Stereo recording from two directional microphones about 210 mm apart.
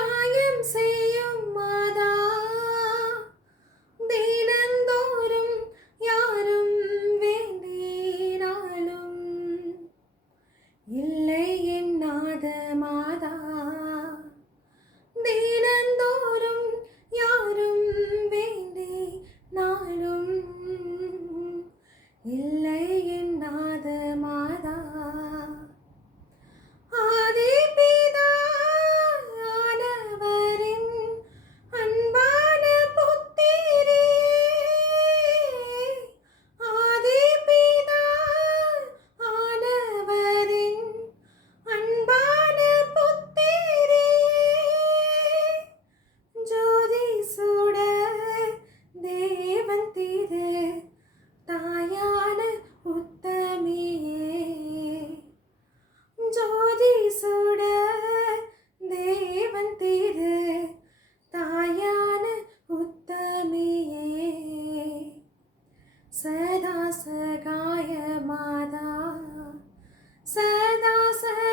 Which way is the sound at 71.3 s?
15° right (ahead or behind).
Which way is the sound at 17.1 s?
15° right (ahead or behind).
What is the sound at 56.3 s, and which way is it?
Female singing, 15° right (ahead or behind).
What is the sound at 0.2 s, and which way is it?
Child singing, 15° right (ahead or behind).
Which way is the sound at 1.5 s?
15° right (ahead or behind).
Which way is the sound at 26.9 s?
15° right (ahead or behind).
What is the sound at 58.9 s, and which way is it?
Female singing, 15° right (ahead or behind).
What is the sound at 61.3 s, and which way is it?
Child singing, 15° right (ahead or behind).